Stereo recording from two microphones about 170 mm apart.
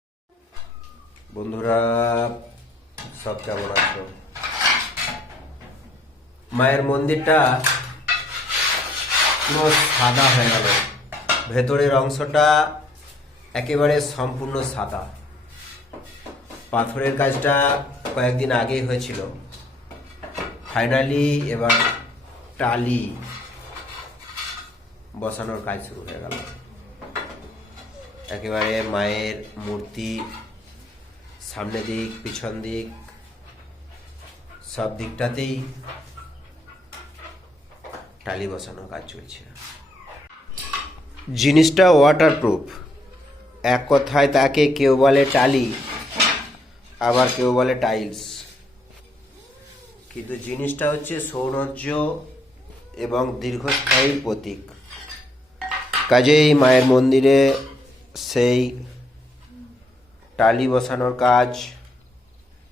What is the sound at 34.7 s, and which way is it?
Speech, 5° left (ahead or behind).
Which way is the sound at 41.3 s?
Centre (ahead or behind).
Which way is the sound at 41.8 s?
Centre (ahead or behind).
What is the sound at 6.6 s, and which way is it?
Speech, 10° left (ahead or behind).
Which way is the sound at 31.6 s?
5° left (ahead or behind).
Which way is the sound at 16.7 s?
10° left (ahead or behind).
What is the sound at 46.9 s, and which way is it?
A man's voice, centre (ahead or behind).